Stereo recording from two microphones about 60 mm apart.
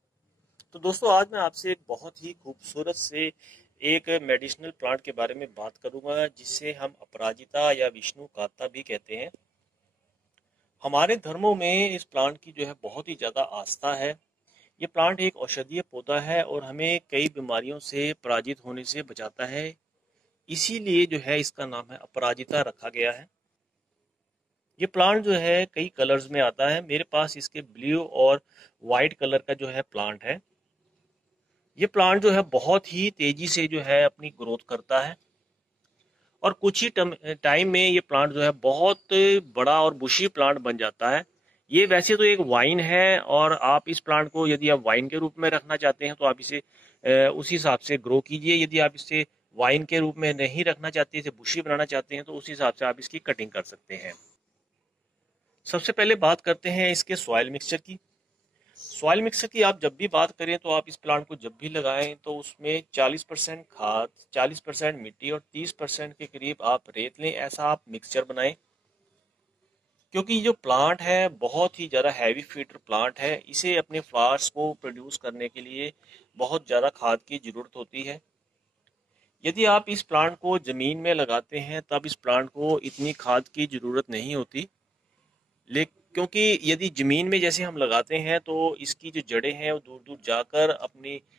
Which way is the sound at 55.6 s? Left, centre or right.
Left.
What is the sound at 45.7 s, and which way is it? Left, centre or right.
A man's voice, left.